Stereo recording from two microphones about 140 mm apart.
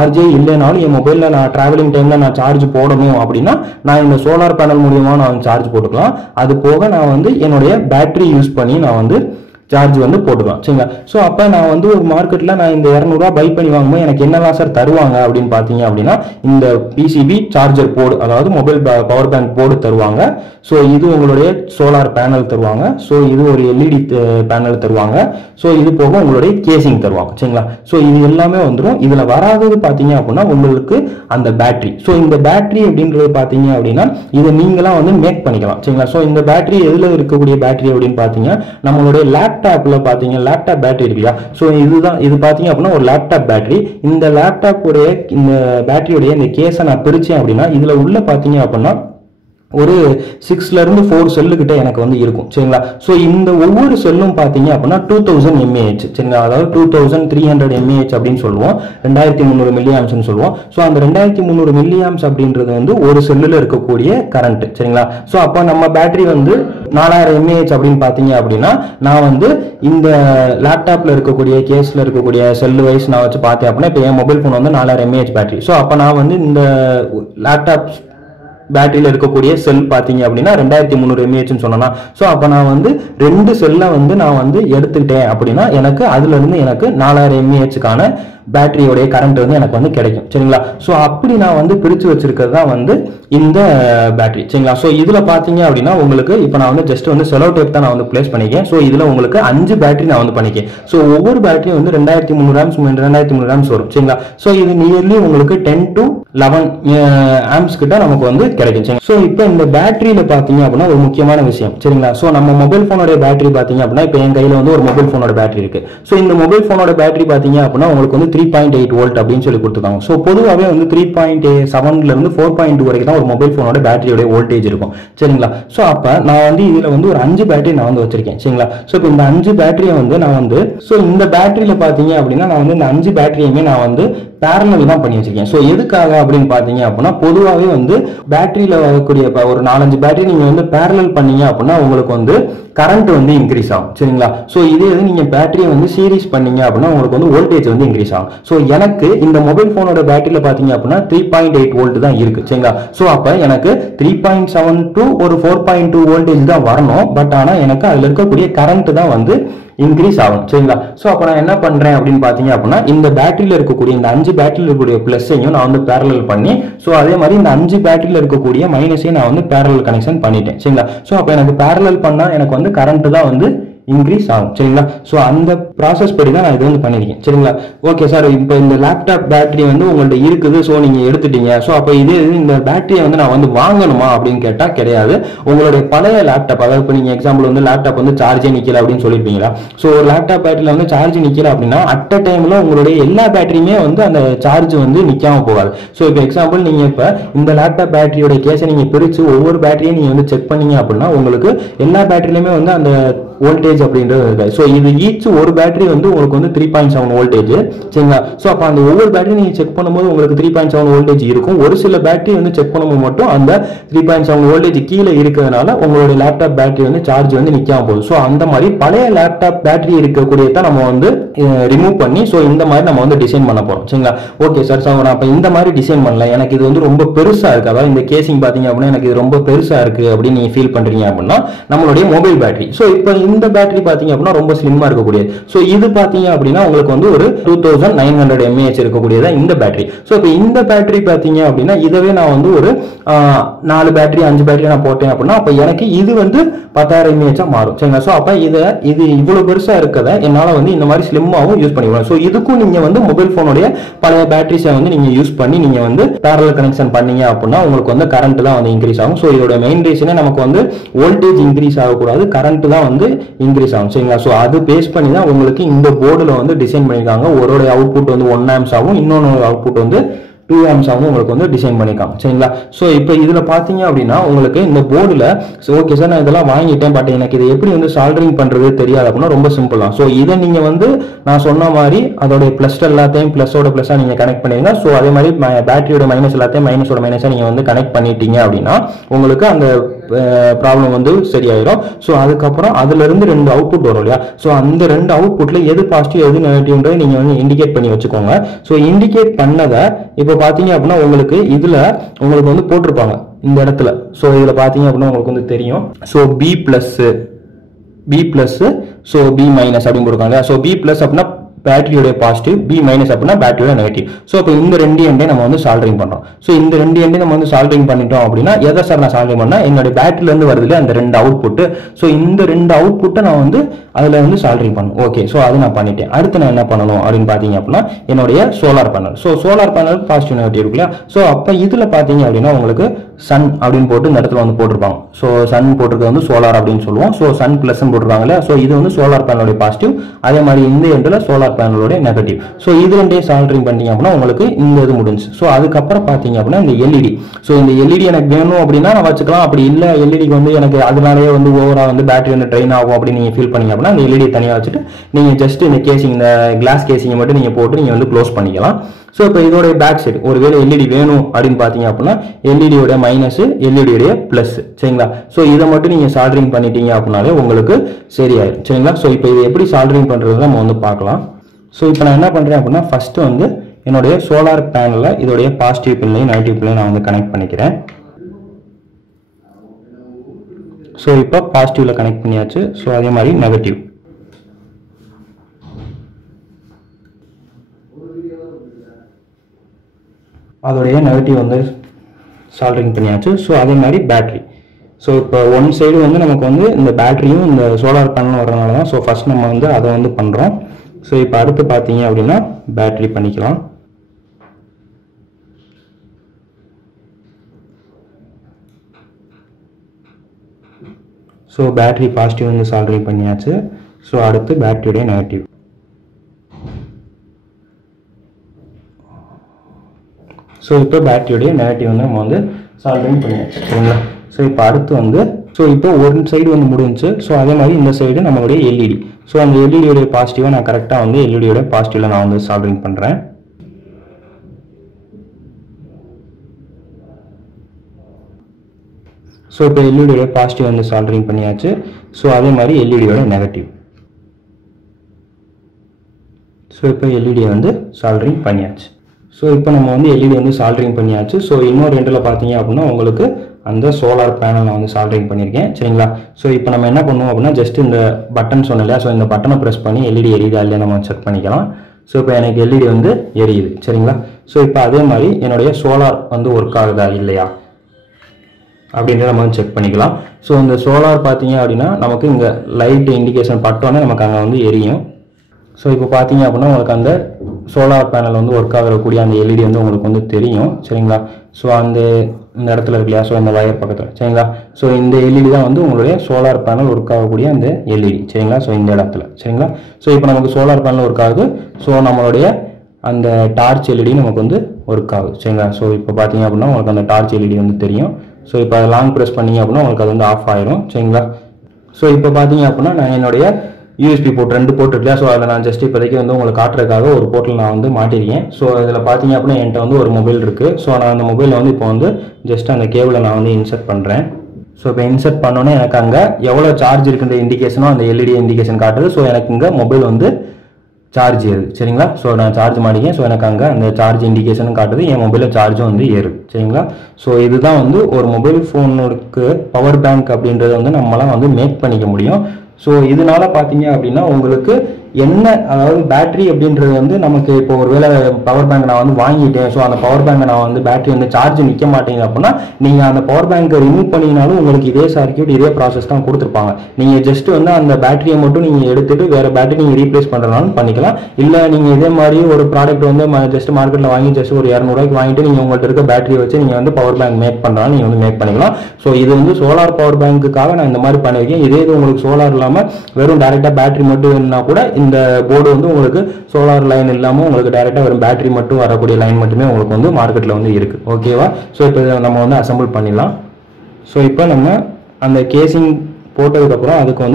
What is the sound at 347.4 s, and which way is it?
A man's voice, 30° right (ahead or behind).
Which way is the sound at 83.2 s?
20° right (ahead or behind).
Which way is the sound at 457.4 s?
45° right (ahead or behind).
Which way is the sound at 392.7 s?
70° right (ahead or behind).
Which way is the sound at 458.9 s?
25° right (ahead or behind).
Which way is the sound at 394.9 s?
45° right (ahead or behind).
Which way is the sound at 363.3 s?
30° right (ahead or behind).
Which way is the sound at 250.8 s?
20° right (ahead or behind).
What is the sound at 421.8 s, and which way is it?
Speech, 10° right (ahead or behind).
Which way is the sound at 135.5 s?
35° right (ahead or behind).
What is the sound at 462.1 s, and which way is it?
A man's voice, 20° right (ahead or behind).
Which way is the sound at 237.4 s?
30° right (ahead or behind).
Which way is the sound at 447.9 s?
25° right (ahead or behind).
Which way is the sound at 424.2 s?
20° right (ahead or behind).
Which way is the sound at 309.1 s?
35° right (ahead or behind).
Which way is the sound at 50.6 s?
35° right (ahead or behind).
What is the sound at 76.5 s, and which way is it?
Speech, 35° right (ahead or behind).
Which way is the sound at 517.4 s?
20° right (ahead or behind).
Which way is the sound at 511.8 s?
30° right (ahead or behind).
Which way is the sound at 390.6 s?
20° left (ahead or behind).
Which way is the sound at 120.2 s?
25° right (ahead or behind).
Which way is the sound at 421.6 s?
20° right (ahead or behind).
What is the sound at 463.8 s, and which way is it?
A man's voice, 30° right (ahead or behind).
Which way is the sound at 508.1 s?
30° right (ahead or behind).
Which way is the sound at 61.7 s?
30° right (ahead or behind).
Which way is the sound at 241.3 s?
25° right (ahead or behind).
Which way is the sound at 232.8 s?
20° right (ahead or behind).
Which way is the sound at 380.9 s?
40° right (ahead or behind).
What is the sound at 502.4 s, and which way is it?
Speech, 35° right (ahead or behind).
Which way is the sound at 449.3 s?
40° right (ahead or behind).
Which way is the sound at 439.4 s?
45° right (ahead or behind).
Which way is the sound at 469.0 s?
45° right (ahead or behind).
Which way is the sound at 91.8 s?
15° right (ahead or behind).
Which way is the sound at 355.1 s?
25° right (ahead or behind).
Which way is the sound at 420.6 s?
45° right (ahead or behind).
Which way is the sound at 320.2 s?
20° right (ahead or behind).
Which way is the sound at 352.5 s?
25° right (ahead or behind).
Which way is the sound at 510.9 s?
45° right (ahead or behind).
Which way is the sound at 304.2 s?
20° right (ahead or behind).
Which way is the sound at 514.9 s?
20° right (ahead or behind).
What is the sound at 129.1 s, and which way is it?
A man's voice, 30° right (ahead or behind).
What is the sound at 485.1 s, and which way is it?
A man's voice, 25° right (ahead or behind).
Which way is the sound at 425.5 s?
45° right (ahead or behind).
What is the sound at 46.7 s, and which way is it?
A man's voice, 30° right (ahead or behind).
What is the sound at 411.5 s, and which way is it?
A man's voice, 45° right (ahead or behind).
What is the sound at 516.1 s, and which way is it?
A man's voice, 35° right (ahead or behind).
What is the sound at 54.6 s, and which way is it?
A man's voice, 25° right (ahead or behind).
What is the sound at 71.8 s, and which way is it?
A man's voice, 30° right (ahead or behind).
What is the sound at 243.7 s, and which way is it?
A man's voice, 20° right (ahead or behind).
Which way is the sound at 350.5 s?
30° right (ahead or behind).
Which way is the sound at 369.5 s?
30° right (ahead or behind).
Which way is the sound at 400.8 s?
50° right (ahead or behind).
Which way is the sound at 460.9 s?
25° right (ahead or behind).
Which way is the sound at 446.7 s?
50° right (ahead or behind).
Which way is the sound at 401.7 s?
50° right (ahead or behind).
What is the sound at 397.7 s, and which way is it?
A man's voice, 55° right (ahead or behind).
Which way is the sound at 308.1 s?
20° right (ahead or behind).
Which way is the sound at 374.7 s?
40° right (ahead or behind).